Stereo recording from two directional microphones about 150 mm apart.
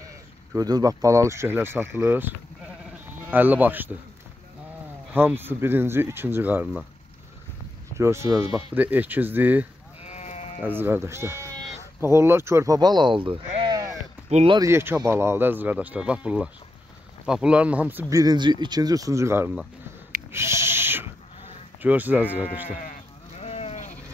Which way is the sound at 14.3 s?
40° right (ahead or behind).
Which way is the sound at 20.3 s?
15° right (ahead or behind).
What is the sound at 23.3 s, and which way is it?
Goat, 45° left (ahead or behind).